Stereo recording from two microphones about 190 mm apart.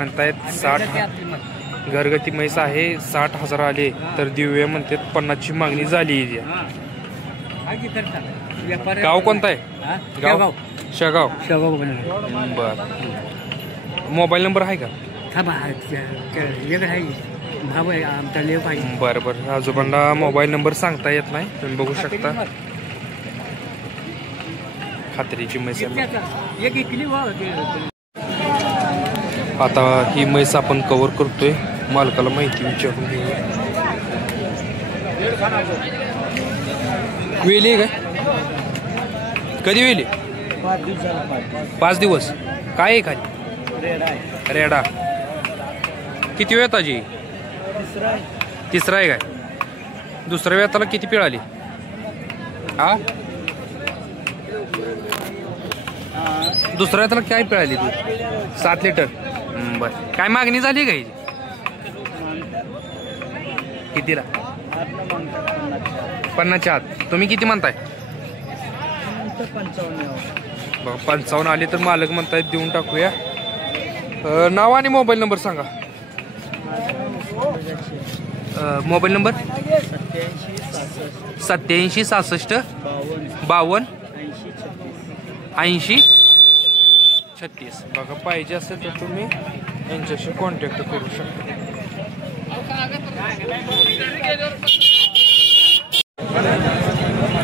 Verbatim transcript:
म्हणतायत साठ घरगती म्हैस आहे, साठ हजार आले तर देऊया म्हणतात. पन्नासची मागणी झाली. गाव कोणता आहे? गाव शेगाव. शेगाव बर. मोबाईल नंबर आहे का? बरं बरं. आजोबांना मोबाईल नंबर सांगता येत नाही, तुम्ही बघू शकता. खात्रीची म्हैस. आता ही म्हैस आपण कव्हर करतोय, मालकाला माहिती विचारून घेऊया. वेली काय? कधी वेली? पाच दिवस. काय आहे खाली? रेडा. किती वेळ ताजी? तिसरा आहे काय? दुसऱ्या वेळाला किती पिळ आली? हा दुसऱ्या वेळाला काय पिळ आली तू? सात लिटर. बर. काय मागणी झाली का हिची? कितीला? पन्नासच्या आत. तुम्ही किती म्हणताय? पंचावन्न आली तर मालक म्हणतायत देऊन टाकूया. नाव आणि मोबाईल नंबर सांगा. मोबाईल नंबर सत्याऐंशी सहासष्ट बावन्न ऐंशी छत्तीस. बघा पाहिजे असेल तर तुम्ही यांच्याशी कॉन्टॅक्ट करू शकता.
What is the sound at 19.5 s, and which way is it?
Speech, 5° right (ahead or behind).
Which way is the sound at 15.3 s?
65° left (ahead or behind).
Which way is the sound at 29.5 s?
5° right (ahead or behind).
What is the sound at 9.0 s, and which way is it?
Speech, centre (ahead or behind).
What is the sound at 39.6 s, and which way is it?
Speech, centre (ahead or behind).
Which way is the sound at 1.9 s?
10° left (ahead or behind).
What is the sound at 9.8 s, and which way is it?
Speech, 65° left (ahead or behind).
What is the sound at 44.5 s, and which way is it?
Speech, centre (ahead or behind).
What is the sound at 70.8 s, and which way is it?
A man's voice, centre (ahead or behind).